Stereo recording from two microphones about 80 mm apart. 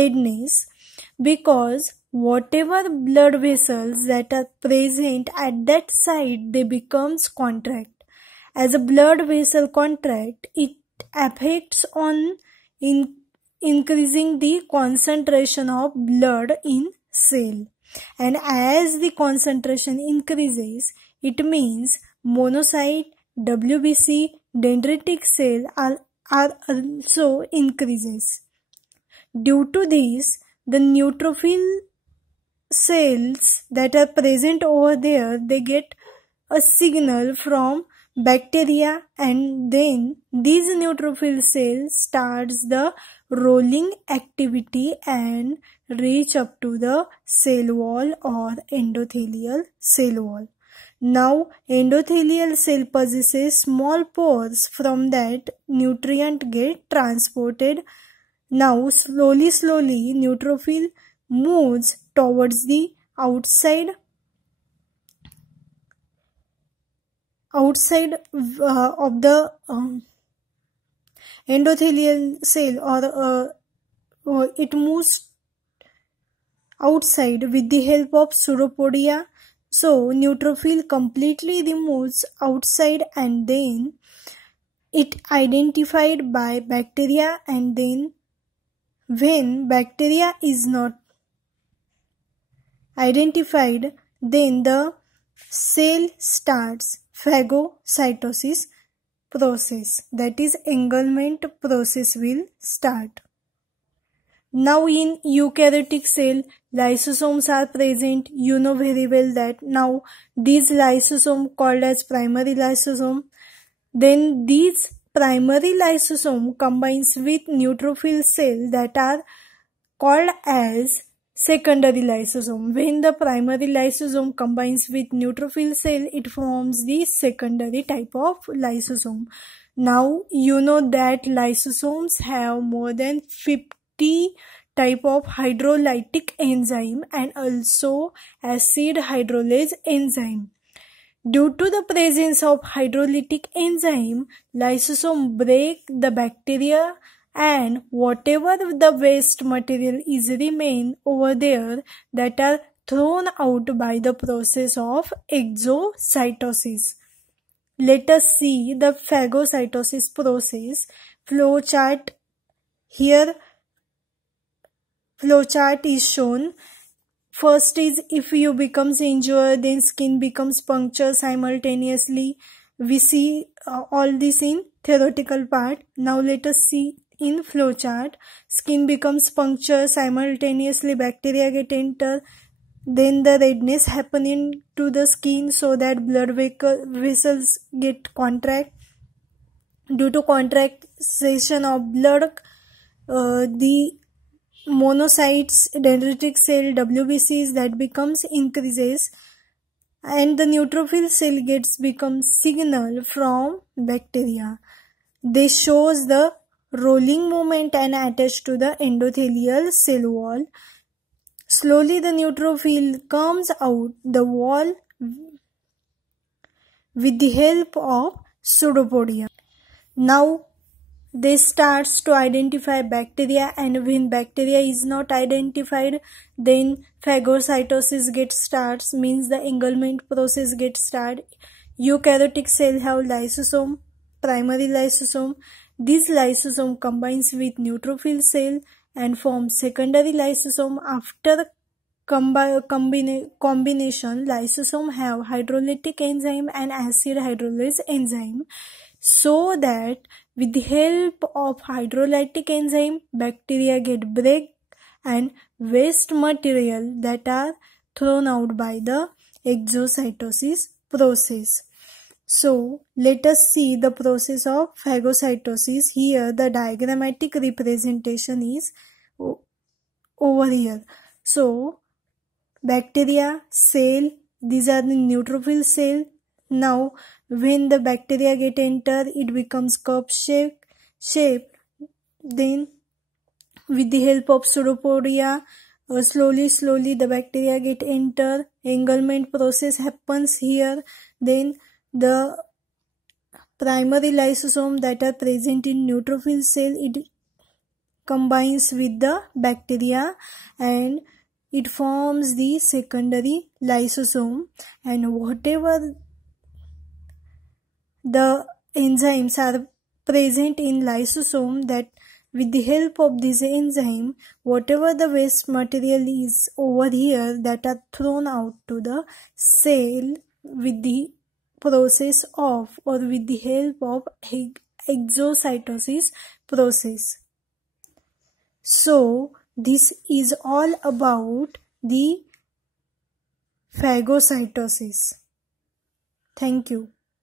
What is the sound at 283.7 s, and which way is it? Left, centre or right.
Speech, right.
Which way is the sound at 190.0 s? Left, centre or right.
Right.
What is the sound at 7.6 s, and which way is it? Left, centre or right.
A woman's voice, right.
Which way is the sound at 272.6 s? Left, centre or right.
Right.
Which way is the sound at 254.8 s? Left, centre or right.
Right.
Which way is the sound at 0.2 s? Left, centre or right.
Right.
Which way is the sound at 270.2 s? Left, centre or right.
Right.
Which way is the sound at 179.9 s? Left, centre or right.
Right.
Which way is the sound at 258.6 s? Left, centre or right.
Right.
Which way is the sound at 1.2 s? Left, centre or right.
Right.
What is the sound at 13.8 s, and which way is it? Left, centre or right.
Speech, right.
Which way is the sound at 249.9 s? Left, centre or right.
Right.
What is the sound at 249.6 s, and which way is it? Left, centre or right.
A woman's voice, right.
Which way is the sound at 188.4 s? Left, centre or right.
Right.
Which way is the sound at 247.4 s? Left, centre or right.
Right.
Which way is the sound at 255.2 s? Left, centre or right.
Centre.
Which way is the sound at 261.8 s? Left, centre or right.
Right.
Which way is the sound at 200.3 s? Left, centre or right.
Right.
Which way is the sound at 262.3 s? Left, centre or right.
Right.